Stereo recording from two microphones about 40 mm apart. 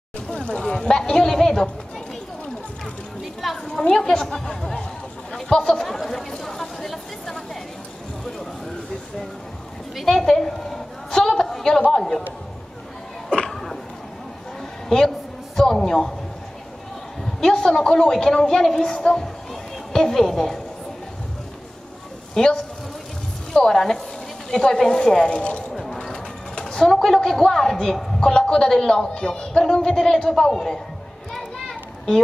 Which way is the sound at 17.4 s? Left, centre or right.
Centre.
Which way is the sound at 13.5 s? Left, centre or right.
Centre.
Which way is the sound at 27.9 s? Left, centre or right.
Centre.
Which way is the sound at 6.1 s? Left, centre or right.
Centre.